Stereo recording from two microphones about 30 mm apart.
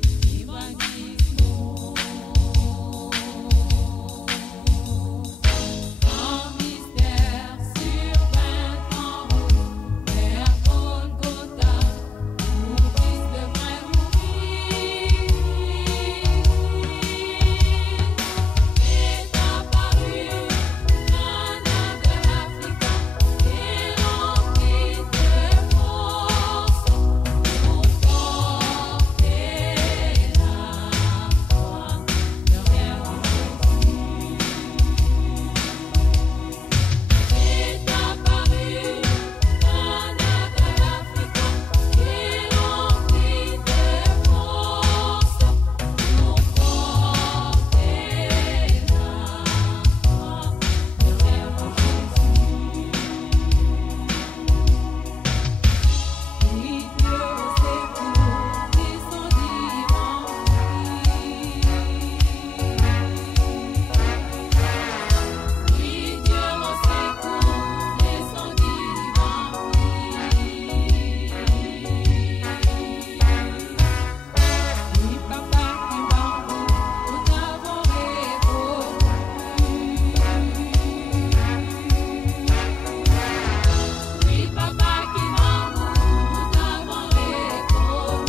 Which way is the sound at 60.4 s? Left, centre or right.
Left.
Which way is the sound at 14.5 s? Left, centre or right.
Left.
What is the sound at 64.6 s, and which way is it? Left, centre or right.
Music, left.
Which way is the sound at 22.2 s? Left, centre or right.
Left.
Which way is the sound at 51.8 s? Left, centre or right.
Left.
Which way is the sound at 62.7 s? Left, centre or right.
Left.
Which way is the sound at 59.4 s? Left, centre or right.
Left.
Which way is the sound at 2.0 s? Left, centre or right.
Left.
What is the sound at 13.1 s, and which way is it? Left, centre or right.
Music, left.